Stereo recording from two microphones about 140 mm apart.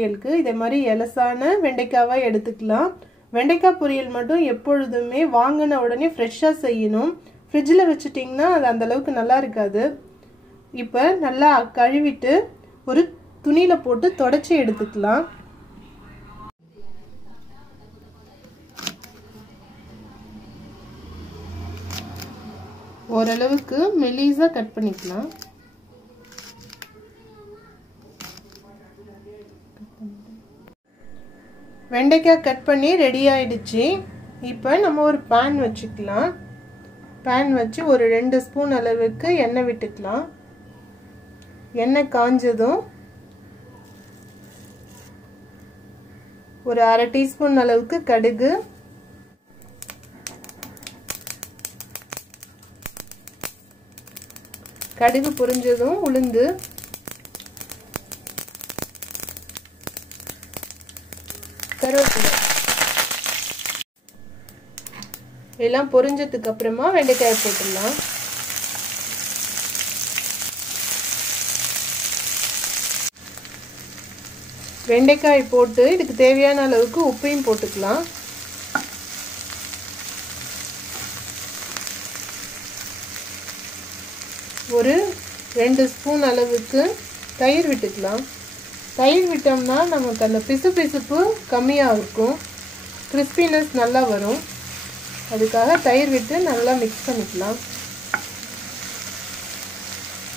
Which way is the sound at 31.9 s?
5° left (ahead or behind).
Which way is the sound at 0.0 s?
Centre (ahead or behind).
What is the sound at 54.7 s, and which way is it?
Speech, 5° left (ahead or behind).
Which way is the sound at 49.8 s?
Centre (ahead or behind).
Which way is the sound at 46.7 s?
15° left (ahead or behind).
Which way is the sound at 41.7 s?
15° left (ahead or behind).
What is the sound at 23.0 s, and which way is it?
A woman's voice, 15° left (ahead or behind).